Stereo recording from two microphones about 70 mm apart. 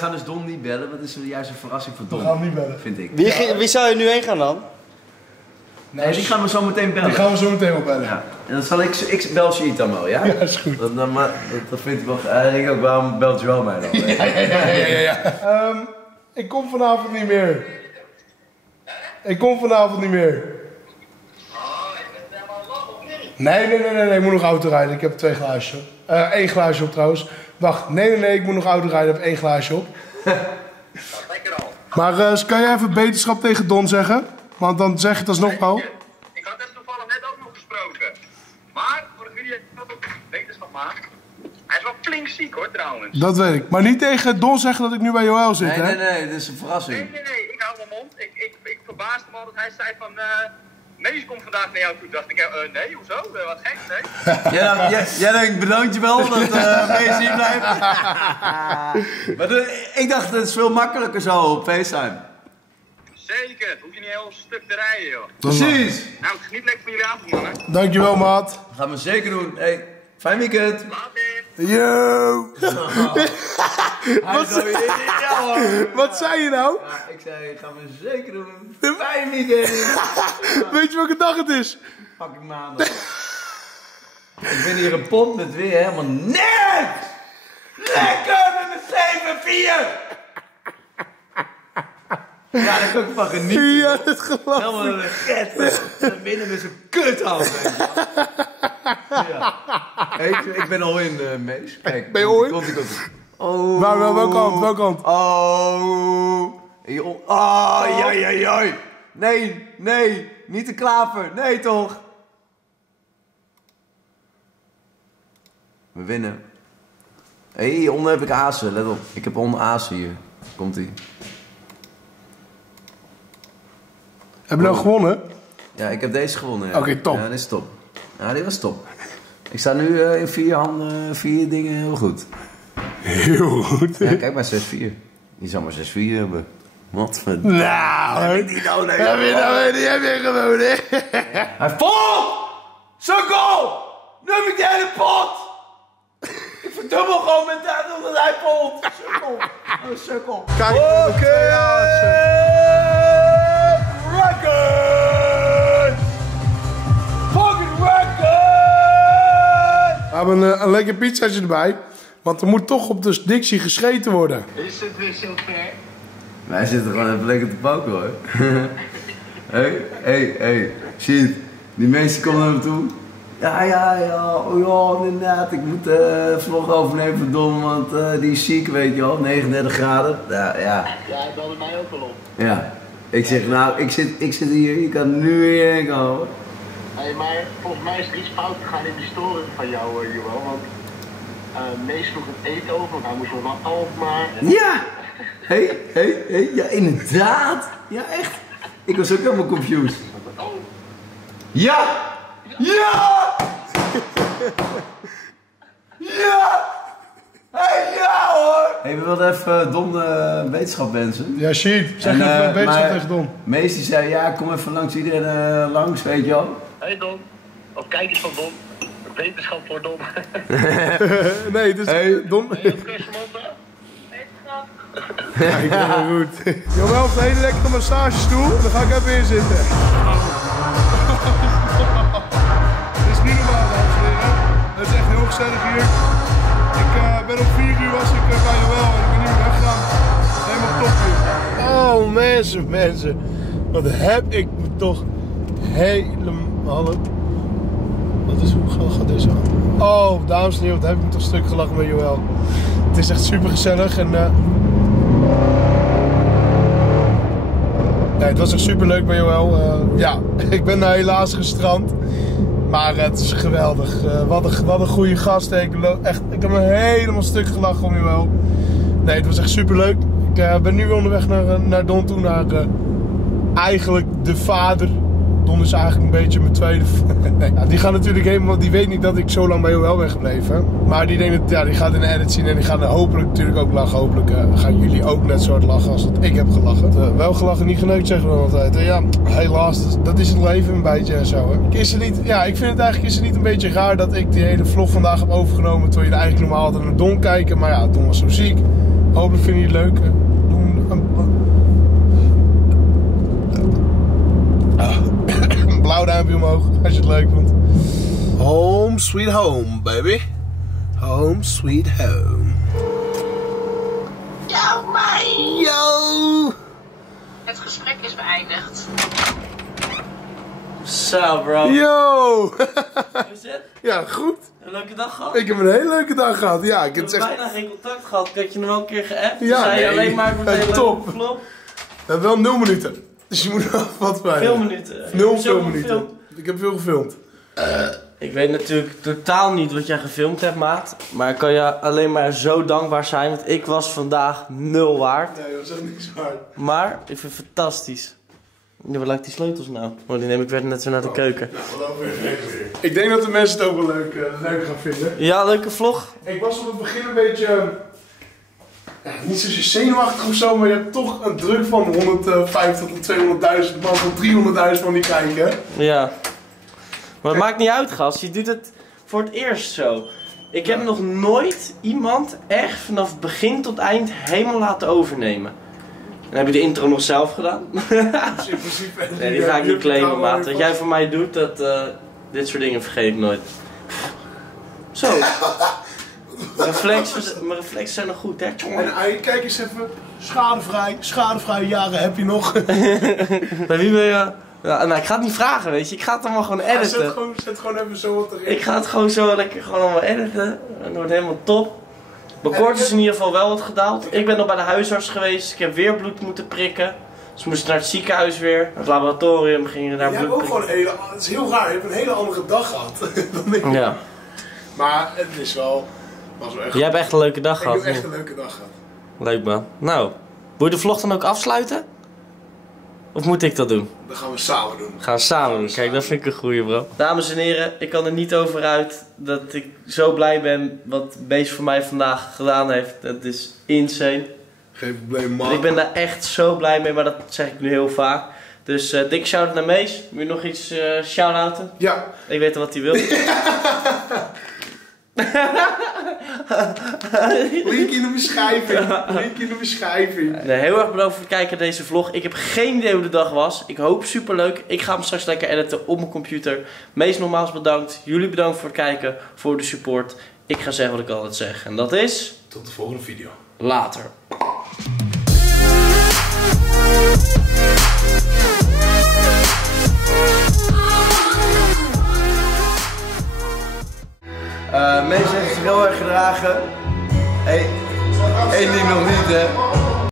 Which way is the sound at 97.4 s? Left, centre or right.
Right.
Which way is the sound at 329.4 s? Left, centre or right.
Centre.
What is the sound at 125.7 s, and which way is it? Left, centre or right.
Speech, right.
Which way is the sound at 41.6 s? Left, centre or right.
Centre.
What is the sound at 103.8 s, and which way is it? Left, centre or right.
Speech, centre.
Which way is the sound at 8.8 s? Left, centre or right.
Centre.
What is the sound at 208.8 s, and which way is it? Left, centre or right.
A man's voice, left.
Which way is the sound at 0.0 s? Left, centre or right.
Centre.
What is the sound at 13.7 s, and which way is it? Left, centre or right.
A man's voice, centre.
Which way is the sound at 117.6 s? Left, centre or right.
Right.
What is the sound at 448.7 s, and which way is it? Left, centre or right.
Speech, centre.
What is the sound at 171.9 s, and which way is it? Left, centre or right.
A man's voice, left.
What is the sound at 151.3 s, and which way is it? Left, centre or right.
Speech, right.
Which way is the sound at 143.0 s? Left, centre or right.
Right.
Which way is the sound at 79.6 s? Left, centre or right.
Right.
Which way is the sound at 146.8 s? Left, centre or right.
Right.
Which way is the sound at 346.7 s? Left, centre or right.
Right.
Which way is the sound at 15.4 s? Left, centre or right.
Centre.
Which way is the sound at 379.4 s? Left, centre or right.
Centre.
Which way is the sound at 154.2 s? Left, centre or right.
Right.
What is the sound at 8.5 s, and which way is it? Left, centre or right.
Speech, centre.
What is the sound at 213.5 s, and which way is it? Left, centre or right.
A man's voice, left.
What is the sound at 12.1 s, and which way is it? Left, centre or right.
Speech, left.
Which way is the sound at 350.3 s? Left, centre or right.
Right.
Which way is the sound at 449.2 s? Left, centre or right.
Centre.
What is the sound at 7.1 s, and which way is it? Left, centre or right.
A man's voice, centre.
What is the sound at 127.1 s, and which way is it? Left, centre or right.
A man's voice, right.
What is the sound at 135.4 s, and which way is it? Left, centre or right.
A man's voice, right.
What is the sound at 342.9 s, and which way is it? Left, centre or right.
A man's voice, centre.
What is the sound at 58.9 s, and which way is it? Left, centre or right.
A man's voice, centre.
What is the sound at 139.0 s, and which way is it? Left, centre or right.
Speech, centre.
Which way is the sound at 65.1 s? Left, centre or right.
Centre.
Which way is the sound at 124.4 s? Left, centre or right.
Centre.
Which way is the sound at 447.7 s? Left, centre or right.
Left.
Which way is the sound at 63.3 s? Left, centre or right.
Centre.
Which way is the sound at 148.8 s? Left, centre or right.
Centre.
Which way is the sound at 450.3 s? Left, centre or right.
Centre.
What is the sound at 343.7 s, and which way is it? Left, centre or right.
Speech, right.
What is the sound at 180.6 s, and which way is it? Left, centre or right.
A man's voice, left.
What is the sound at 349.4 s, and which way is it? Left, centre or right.
A man's voice, centre.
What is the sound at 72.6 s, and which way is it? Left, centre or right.
A man's voice, centre.